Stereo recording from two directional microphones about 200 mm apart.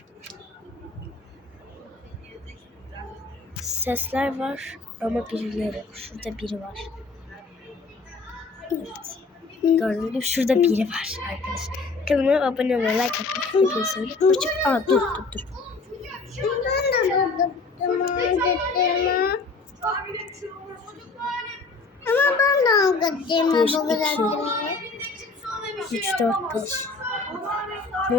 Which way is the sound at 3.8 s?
10° right (ahead or behind).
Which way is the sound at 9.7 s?
Centre (ahead or behind).